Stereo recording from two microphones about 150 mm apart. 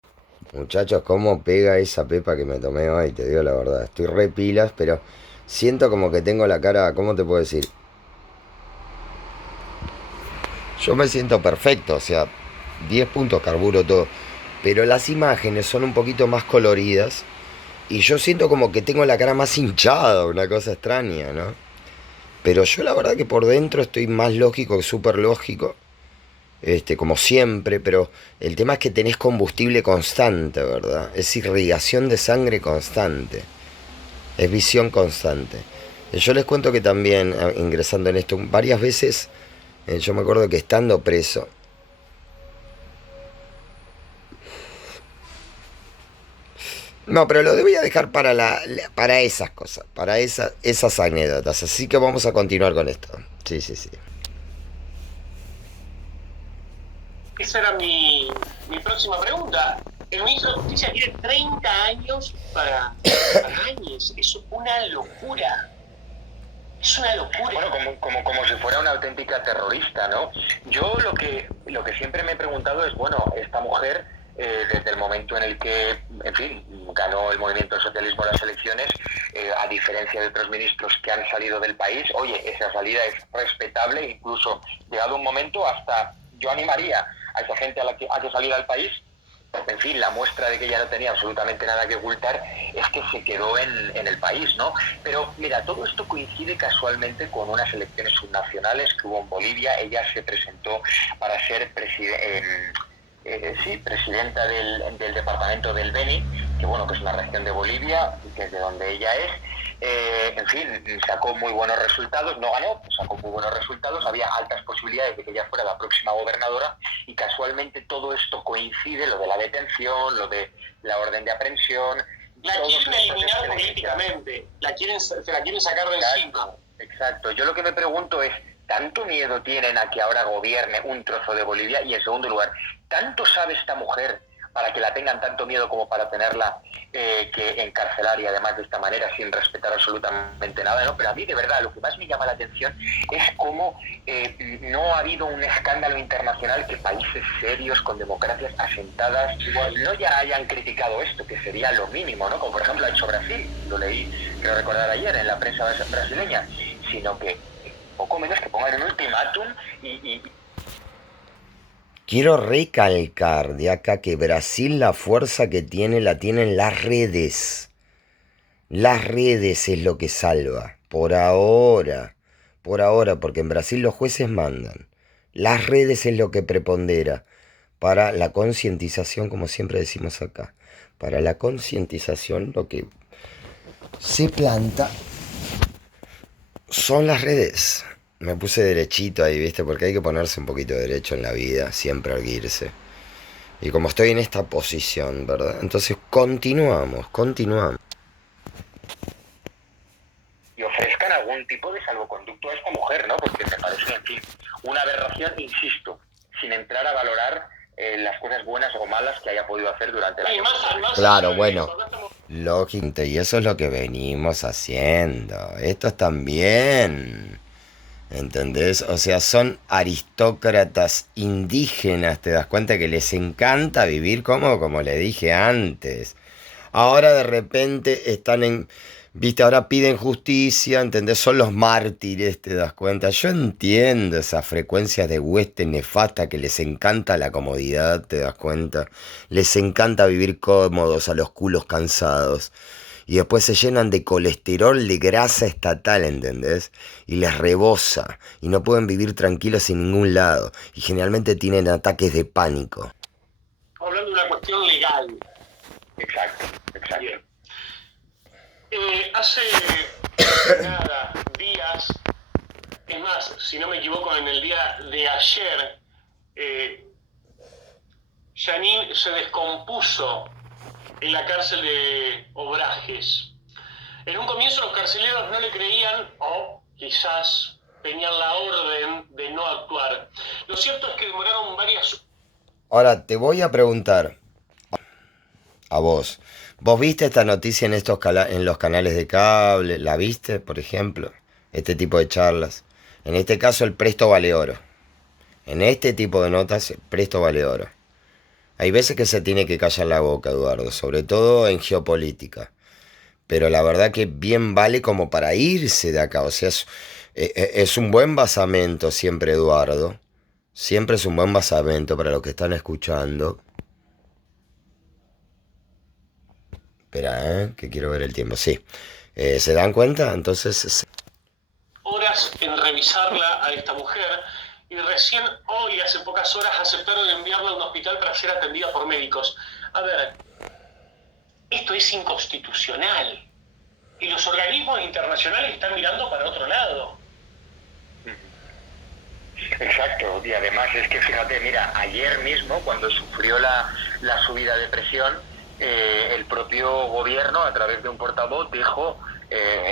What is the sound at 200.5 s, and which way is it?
Radio, 60° right (ahead or behind).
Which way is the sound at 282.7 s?
10° left (ahead or behind).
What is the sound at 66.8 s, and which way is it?
Speech, 55° right (ahead or behind).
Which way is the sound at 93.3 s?
30° right (ahead or behind).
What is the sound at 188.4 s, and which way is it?
Speech, 10° left (ahead or behind).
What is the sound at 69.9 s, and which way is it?
Speech, 40° right (ahead or behind).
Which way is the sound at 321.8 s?
50° right (ahead or behind).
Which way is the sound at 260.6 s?
20° right (ahead or behind).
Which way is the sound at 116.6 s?
35° right (ahead or behind).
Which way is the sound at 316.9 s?
15° right (ahead or behind).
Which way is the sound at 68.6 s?
35° right (ahead or behind).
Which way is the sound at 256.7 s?
50° right (ahead or behind).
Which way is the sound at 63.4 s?
60° right (ahead or behind).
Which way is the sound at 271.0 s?
45° right (ahead or behind).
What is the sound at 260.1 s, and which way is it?
Throat clearing, centre (ahead or behind).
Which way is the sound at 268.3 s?
55° right (ahead or behind).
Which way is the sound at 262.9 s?
35° right (ahead or behind).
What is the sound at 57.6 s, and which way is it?
A man's voice, 40° right (ahead or behind).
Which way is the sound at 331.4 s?
65° right (ahead or behind).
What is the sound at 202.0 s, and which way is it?
Radio, 45° right (ahead or behind).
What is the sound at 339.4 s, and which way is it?
Speech, 60° right (ahead or behind).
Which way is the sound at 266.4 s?
60° right (ahead or behind).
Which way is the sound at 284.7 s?
10° left (ahead or behind).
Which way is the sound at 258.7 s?
40° right (ahead or behind).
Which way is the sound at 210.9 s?
5° right (ahead or behind).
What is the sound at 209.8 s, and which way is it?
A man's voice, 40° right (ahead or behind).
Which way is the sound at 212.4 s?
10° left (ahead or behind).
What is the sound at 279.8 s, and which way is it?
Speech, 35° right (ahead or behind).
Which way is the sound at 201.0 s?
70° right (ahead or behind).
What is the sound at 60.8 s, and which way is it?
A woman's voice, 65° right (ahead or behind).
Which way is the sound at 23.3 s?
5° left (ahead or behind).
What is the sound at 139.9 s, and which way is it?
Speech, 35° right (ahead or behind).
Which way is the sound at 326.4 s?
45° right (ahead or behind).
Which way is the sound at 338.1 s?
55° right (ahead or behind).